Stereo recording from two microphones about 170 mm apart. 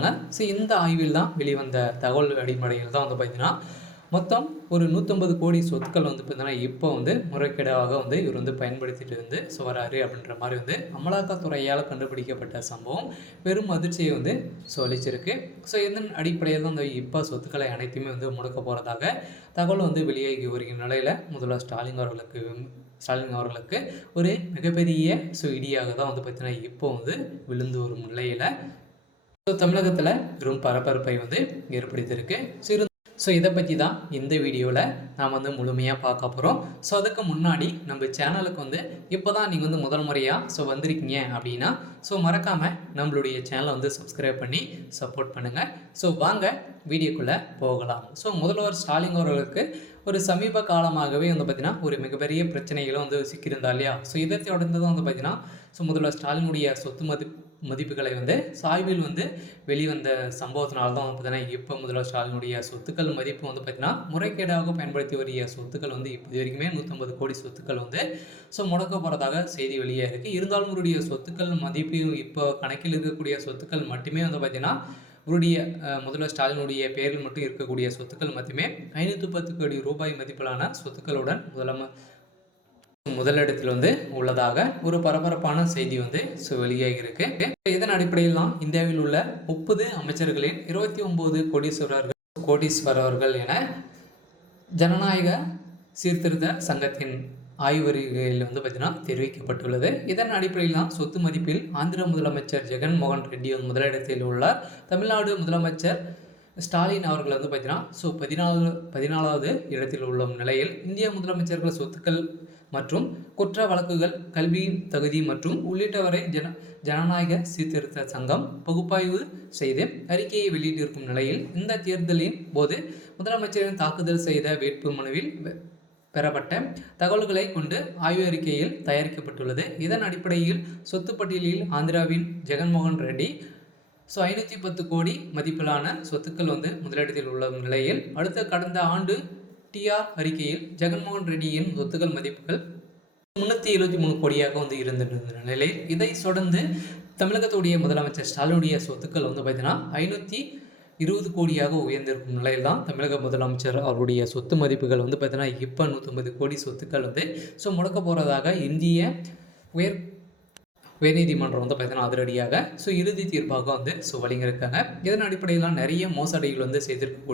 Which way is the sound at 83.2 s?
45° left (ahead or behind).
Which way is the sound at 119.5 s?
40° left (ahead or behind).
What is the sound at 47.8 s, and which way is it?
Speech, 45° left (ahead or behind).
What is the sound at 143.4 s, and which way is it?
A man's voice, 45° left (ahead or behind).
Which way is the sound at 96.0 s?
40° left (ahead or behind).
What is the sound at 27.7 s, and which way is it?
Speech, 40° left (ahead or behind).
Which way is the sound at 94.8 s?
35° left (ahead or behind).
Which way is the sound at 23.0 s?
40° left (ahead or behind).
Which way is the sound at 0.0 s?
40° left (ahead or behind).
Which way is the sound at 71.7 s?
40° left (ahead or behind).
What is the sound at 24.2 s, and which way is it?
Speech, 40° left (ahead or behind).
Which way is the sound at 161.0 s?
45° left (ahead or behind).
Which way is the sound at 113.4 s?
40° left (ahead or behind).